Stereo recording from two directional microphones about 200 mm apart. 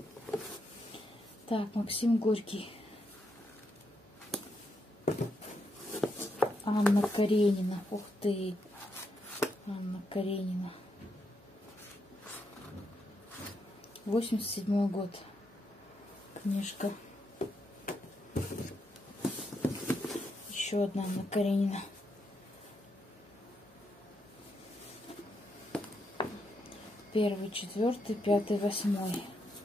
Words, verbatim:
Так, Максим Горький. Анна Каренина. Ух ты. Анна Каренина. восемьдесят седьмой год. Книжка. Еще одна Анна Каренина. Первый, четвертый, пятый, восьмой.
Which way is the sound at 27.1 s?
25° left (ahead or behind).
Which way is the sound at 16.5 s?
35° left (ahead or behind).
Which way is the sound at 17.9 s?
45° left (ahead or behind).